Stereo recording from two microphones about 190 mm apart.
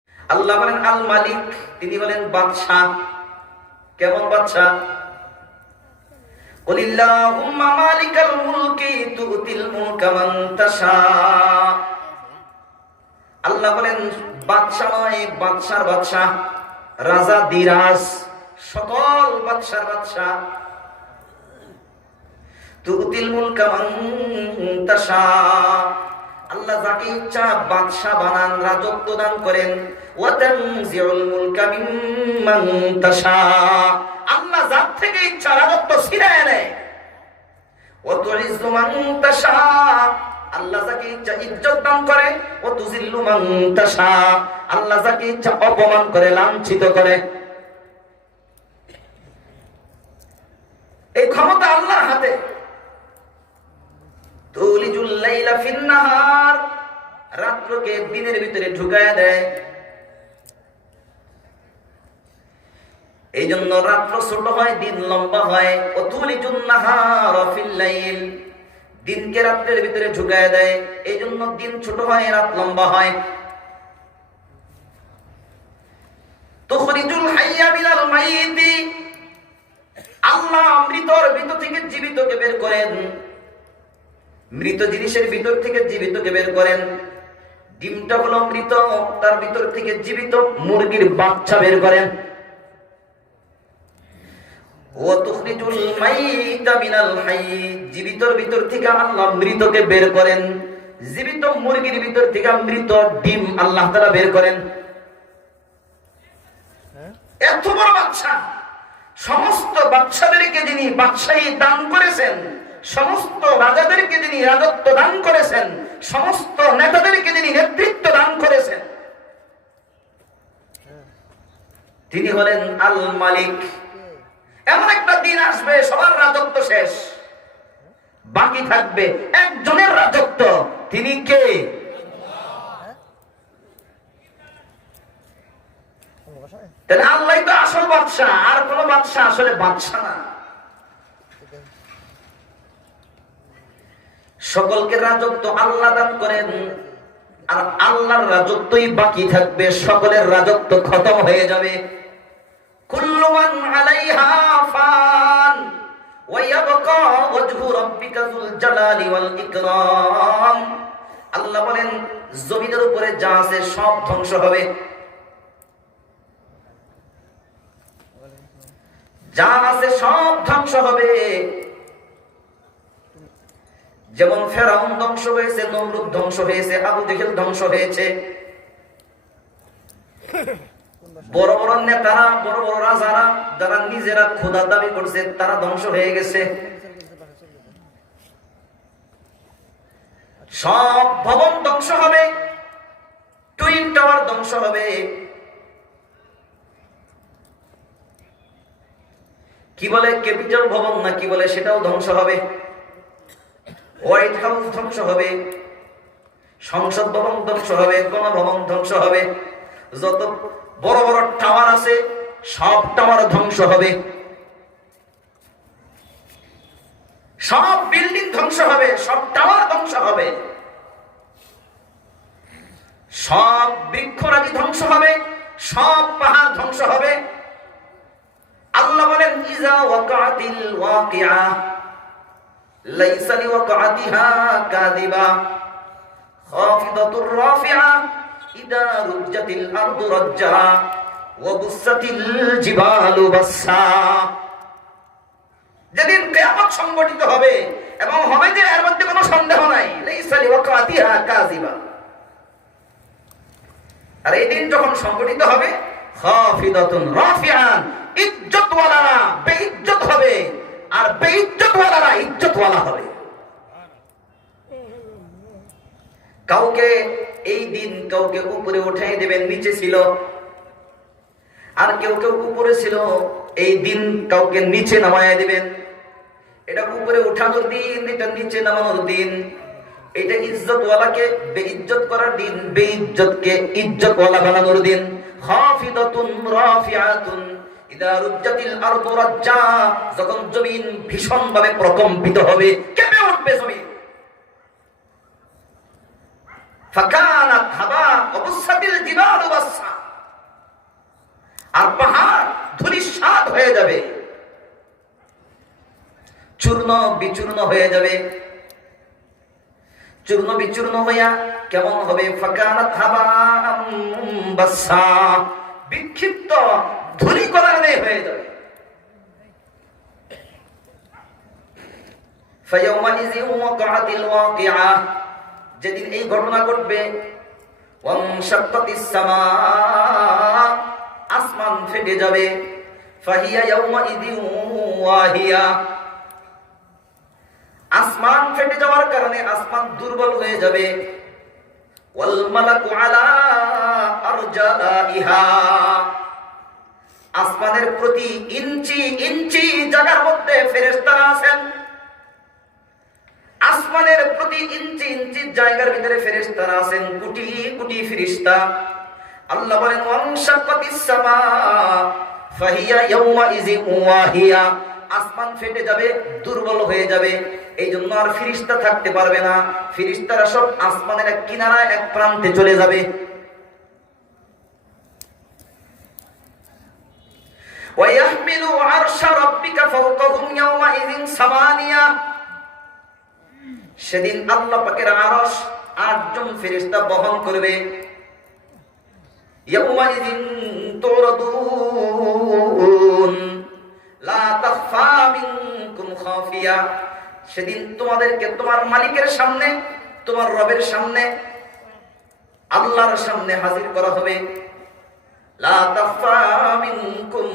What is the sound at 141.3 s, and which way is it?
Vehicle, 60° left (ahead or behind).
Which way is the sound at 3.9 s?
10° right (ahead or behind).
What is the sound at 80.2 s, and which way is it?
A man's voice, 10° right (ahead or behind).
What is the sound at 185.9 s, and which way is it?
Speech, 10° right (ahead or behind).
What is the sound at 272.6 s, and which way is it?
A man's voice, 10° right (ahead or behind).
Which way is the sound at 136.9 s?
10° right (ahead or behind).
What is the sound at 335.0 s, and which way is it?
A man's voice, 10° right (ahead or behind).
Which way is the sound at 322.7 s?
10° right (ahead or behind).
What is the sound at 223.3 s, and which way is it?
A man's voice, 10° right (ahead or behind).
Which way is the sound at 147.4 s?
10° right (ahead or behind).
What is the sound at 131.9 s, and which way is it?
Chant, 55° left (ahead or behind).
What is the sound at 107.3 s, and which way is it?
A woman's voice, 10° right (ahead or behind).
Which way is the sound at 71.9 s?
10° right (ahead or behind).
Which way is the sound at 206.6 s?
10° right (ahead or behind).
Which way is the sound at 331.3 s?
10° right (ahead or behind).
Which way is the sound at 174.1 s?
10° right (ahead or behind).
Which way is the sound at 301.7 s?
10° right (ahead or behind).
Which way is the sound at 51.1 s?
10° right (ahead or behind).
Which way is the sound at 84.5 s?
10° right (ahead or behind).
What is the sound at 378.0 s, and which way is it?
Speech, 10° right (ahead or behind).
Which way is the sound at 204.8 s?
10° right (ahead or behind).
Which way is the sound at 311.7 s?
5° right (ahead or behind).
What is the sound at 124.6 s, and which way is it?
A man's voice, 10° right (ahead or behind).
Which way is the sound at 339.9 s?
10° right (ahead or behind).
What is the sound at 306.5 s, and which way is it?
A man's voice, 10° right (ahead or behind).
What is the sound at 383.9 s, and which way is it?
A man's voice, 10° right (ahead or behind).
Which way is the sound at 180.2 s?
40° left (ahead or behind).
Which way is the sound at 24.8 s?
10° right (ahead or behind).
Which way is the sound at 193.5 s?
10° right (ahead or behind).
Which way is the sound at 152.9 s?
5° right (ahead or behind).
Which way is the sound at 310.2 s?
10° right (ahead or behind).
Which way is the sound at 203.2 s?
65° left (ahead or behind).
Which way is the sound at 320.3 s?
45° left (ahead or behind).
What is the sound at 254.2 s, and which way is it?
A man's voice, 5° right (ahead or behind).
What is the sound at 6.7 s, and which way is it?
A man's voice, 5° right (ahead or behind).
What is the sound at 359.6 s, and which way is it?
A woman's voice, 10° right (ahead or behind).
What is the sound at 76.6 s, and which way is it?
A man's voice, 10° right (ahead or behind).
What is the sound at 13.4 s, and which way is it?
A man's voice, 10° right (ahead or behind).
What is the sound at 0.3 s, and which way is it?
A man's voice, 10° right (ahead or behind).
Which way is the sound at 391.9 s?
10° right (ahead or behind).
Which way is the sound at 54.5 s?
10° right (ahead or behind).